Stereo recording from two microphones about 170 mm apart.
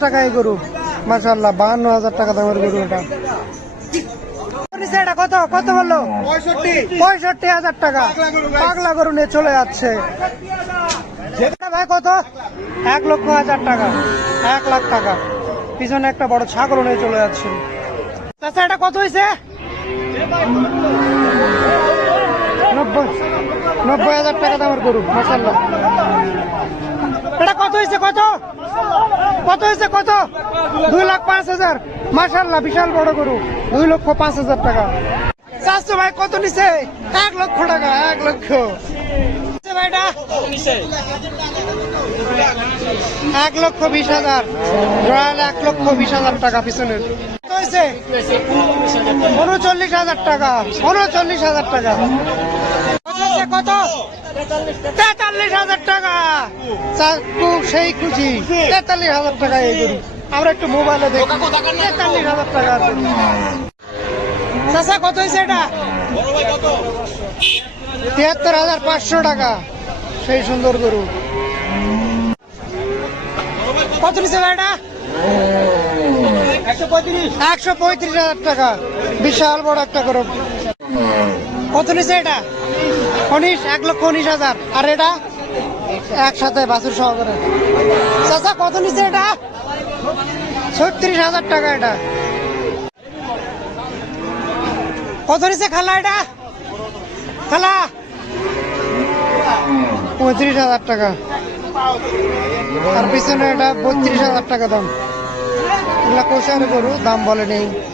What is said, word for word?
টাকায় গরু মাশাআল্লাহ বাহান্ন হাজার টাকা দামের গরু এটা কত কত বললো পঁয়ষট্টি হাজার টাকা পাগলা গরু নিয়ে চলে যাচ্ছে ভাই কত এক লক্ষ হাজার টাকা এক লাখ টাকা পিছনে একটা বড় ছাগল নিয়ে চলে যাচ্ছে তাছাড়া এটা কত হয়েছে নব্বই নব্বই হাজার টাকা দামের গরু মাশাআল্লাহ এটা কত হয়েছে কত কত হয়েছে কত দুই লাখ পাঁচ হাজার মাশাআল্লাহ বিশাল বড় গরু দুই লক্ষ পাঁচ হাজার টাকা চারশো ভাই কত নিছে এক লক্ষ টাকা এক লক্ষ ভাইটা এক লক্ষ বিশ হাজার রয়্যাল এক লক্ষ বিশ হাজার টাকা পিছনের উনচল্লিশ হাজার টাকা উনচল্লিশ হাজার টাকা কত তেতাল্লিশ হাজার টাকা সেই খুশি তেতাল্লিশ হাজার টাকা এই গরু আমরা একটু মোবাইলে দেখি তেতাল্লিশ হাজার টাকা চাচা কত হয়েছে এটা তিয়াত্তর হাজার পাঁচশো টাকা সেই সুন্দর গরু কত নিচ্ছে ভাইটা একশো পঁয়ত্রিশ হাজার টাকা বিশাল বড় একটা গরু কত নিচ্ছে এটা উনিশ এক লক্ষ উনিশ হাজার আর এটা একসাথে বাছুর সহকারে চাচা কত নিচ্ছে এটা ছত্রিশ হাজার টাকা এটা কত নিচ্ছে খালা এটা খালা পঁয়ত্রিশ হাজার টাকা আর পিছনে এটা বত্রিশ হাজার টাকা দাম এগুলা কোষার গরু দাম বলে নেই।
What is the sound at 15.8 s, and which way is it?
A man's voice, 10° right (ahead or behind).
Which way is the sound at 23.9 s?
5° left (ahead or behind).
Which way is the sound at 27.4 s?
5° left (ahead or behind).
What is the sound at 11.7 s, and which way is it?
A man's voice, 20° right (ahead or behind).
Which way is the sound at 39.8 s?
5° right (ahead or behind).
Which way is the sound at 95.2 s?
Centre (ahead or behind).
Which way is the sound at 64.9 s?
5° right (ahead or behind).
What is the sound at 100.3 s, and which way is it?
Speech, 5° right (ahead or behind).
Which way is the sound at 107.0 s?
5° left (ahead or behind).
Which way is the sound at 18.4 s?
Centre (ahead or behind).